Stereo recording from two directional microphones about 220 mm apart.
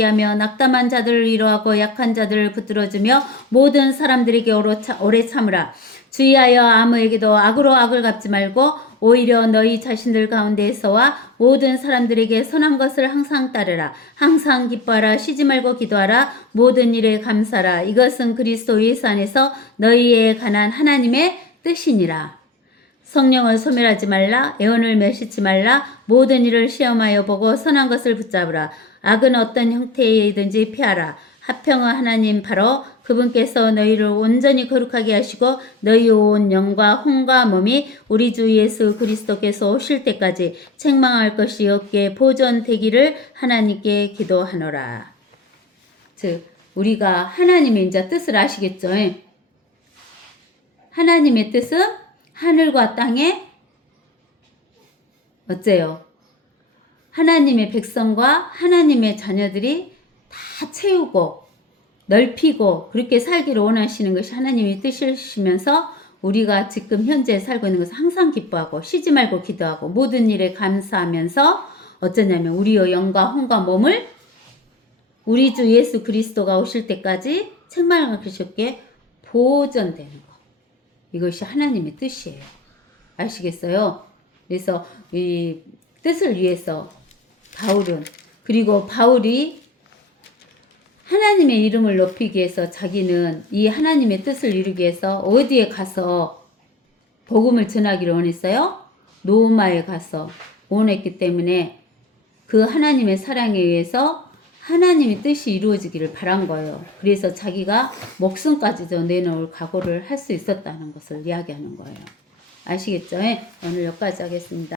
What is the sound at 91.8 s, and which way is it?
A woman's voice, 40° left (ahead or behind).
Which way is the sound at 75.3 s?
45° left (ahead or behind).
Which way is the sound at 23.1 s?
45° left (ahead or behind).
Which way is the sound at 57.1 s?
40° left (ahead or behind).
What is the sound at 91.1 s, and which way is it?
Speech, 45° left (ahead or behind).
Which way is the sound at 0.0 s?
45° left (ahead or behind).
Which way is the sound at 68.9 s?
45° left (ahead or behind).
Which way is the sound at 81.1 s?
40° left (ahead or behind).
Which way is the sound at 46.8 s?
40° left (ahead or behind).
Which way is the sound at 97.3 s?
40° left (ahead or behind).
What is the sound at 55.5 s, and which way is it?
A woman's voice, 40° left (ahead or behind).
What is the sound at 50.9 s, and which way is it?
A woman's voice, 40° left (ahead or behind).